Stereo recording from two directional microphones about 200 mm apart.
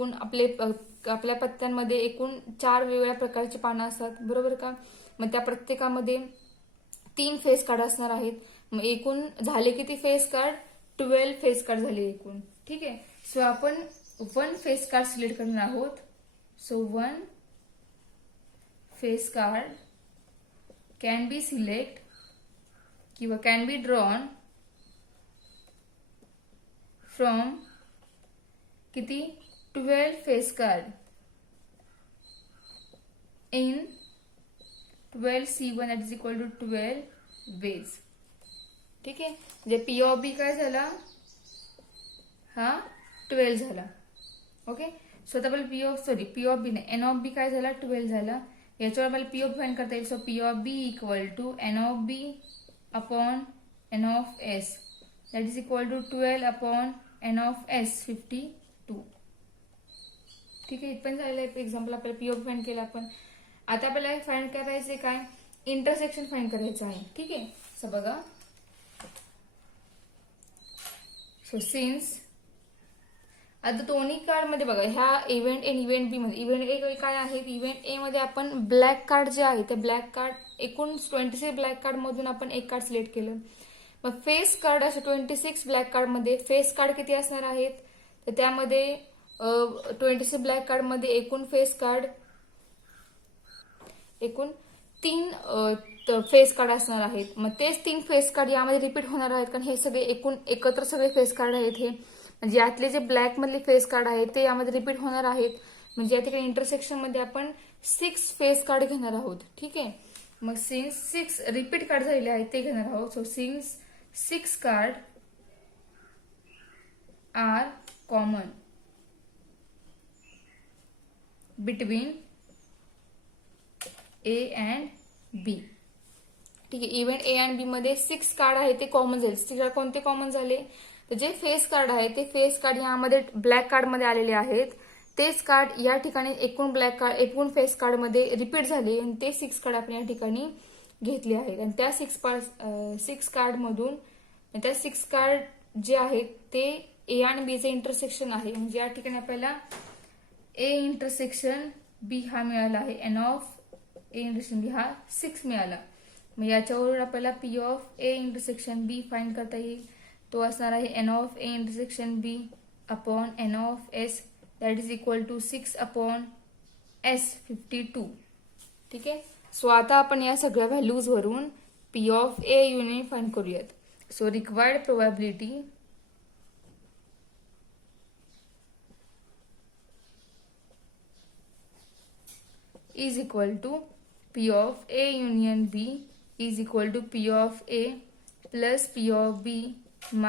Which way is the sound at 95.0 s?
25° left (ahead or behind).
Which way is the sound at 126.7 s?
25° left (ahead or behind).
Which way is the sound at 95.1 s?
25° left (ahead or behind).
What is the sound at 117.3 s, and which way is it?
A woman's voice, 50° left (ahead or behind).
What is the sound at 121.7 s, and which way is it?
Speech, 50° left (ahead or behind).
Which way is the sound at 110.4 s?
45° left (ahead or behind).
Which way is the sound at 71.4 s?
45° left (ahead or behind).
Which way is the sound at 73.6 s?
45° left (ahead or behind).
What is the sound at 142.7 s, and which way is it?
A woman's voice, 30° left (ahead or behind).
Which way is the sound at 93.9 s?
30° left (ahead or behind).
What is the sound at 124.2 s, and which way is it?
Speech, 45° left (ahead or behind).